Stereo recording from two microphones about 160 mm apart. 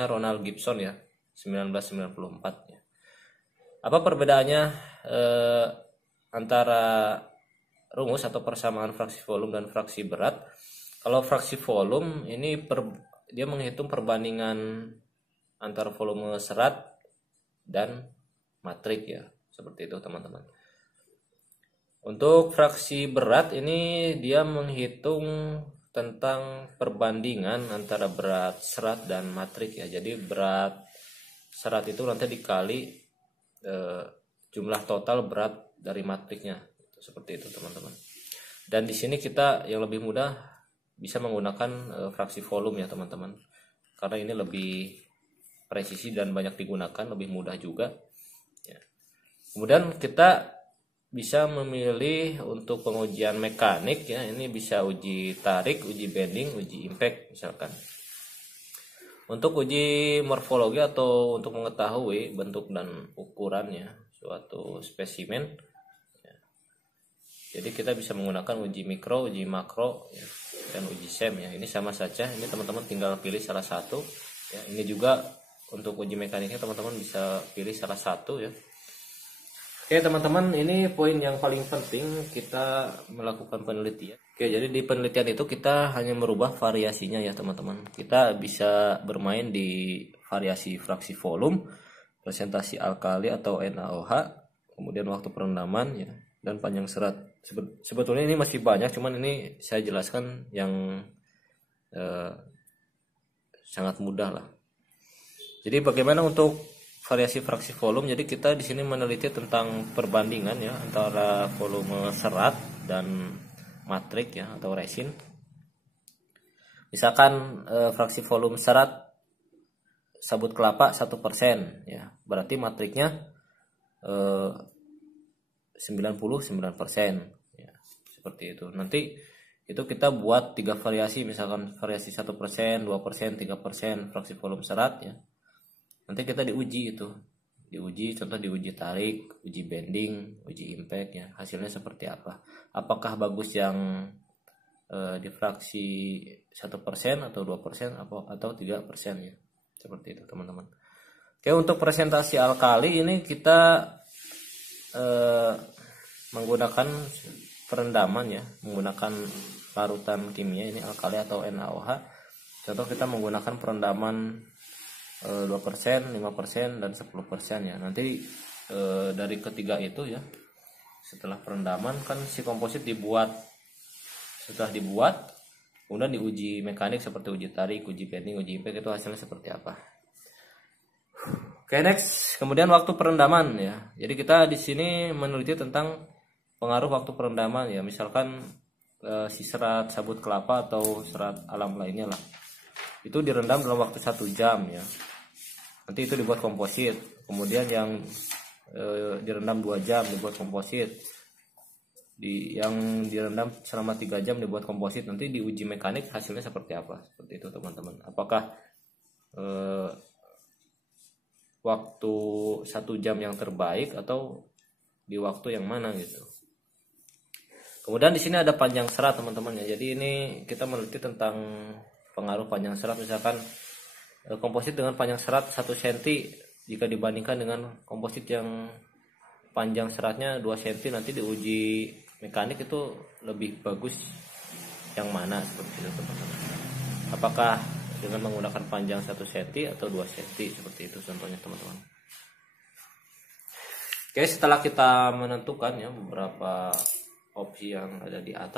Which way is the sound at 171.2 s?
Centre (ahead or behind).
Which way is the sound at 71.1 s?
5° right (ahead or behind).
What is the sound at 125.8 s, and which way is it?
A man's voice, 15° right (ahead or behind).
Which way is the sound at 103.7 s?
Centre (ahead or behind).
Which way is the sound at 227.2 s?
10° right (ahead or behind).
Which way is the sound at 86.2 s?
15° right (ahead or behind).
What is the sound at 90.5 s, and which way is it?
A man's voice, centre (ahead or behind).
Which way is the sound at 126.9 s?
15° right (ahead or behind).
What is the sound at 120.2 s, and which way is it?
A man's voice, 20° right (ahead or behind).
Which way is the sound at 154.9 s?
15° right (ahead or behind).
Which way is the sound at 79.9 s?
10° right (ahead or behind).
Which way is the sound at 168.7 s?
5° right (ahead or behind).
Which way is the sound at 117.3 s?
15° right (ahead or behind).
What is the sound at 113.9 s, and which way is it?
A man's voice, 15° right (ahead or behind).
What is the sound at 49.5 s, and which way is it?
Speech, centre (ahead or behind).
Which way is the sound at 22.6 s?
Centre (ahead or behind).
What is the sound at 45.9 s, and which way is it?
Speech, centre (ahead or behind).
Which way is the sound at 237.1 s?
Centre (ahead or behind).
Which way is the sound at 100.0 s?
Centre (ahead or behind).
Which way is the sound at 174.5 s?
5° right (ahead or behind).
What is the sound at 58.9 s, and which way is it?
Speech, centre (ahead or behind).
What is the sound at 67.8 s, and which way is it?
Speech, centre (ahead or behind).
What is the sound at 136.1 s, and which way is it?
Speech, 15° right (ahead or behind).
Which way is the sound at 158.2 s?
15° right (ahead or behind).